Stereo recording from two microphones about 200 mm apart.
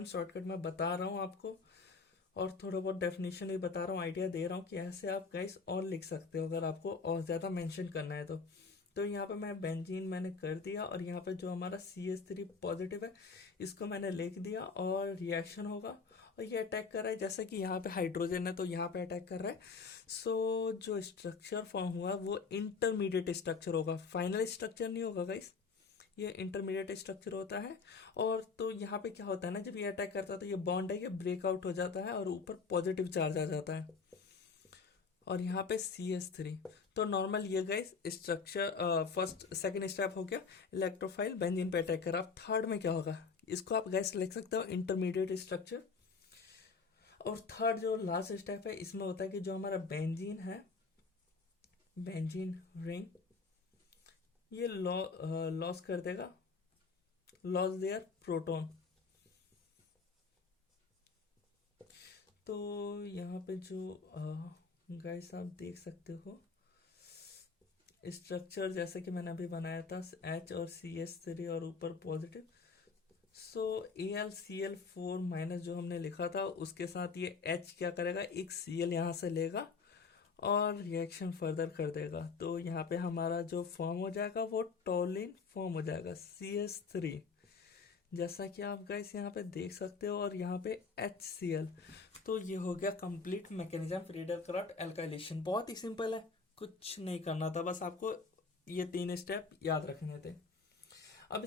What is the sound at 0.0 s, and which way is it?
Speech, 60° left (ahead or behind).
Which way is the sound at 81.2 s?
50° left (ahead or behind).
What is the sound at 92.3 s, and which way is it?
Speech, 40° left (ahead or behind).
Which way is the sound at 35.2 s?
60° left (ahead or behind).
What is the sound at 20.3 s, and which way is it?
Speech, 55° left (ahead or behind).